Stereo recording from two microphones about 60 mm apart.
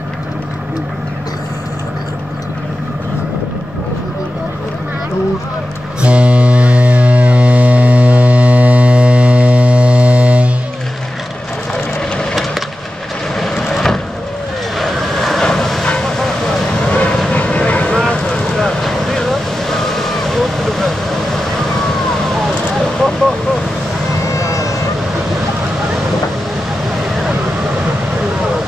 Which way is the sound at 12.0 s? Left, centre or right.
Centre.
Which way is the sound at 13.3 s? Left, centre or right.
Centre.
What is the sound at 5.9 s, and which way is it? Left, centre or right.
Music, centre.